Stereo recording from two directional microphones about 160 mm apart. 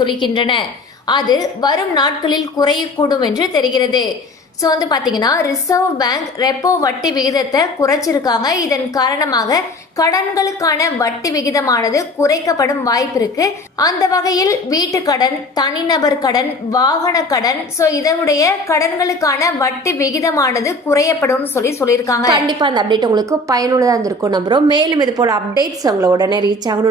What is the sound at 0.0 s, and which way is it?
A woman's voice, 30° left (ahead or behind).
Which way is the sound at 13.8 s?
20° left (ahead or behind).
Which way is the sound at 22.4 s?
30° right (ahead or behind).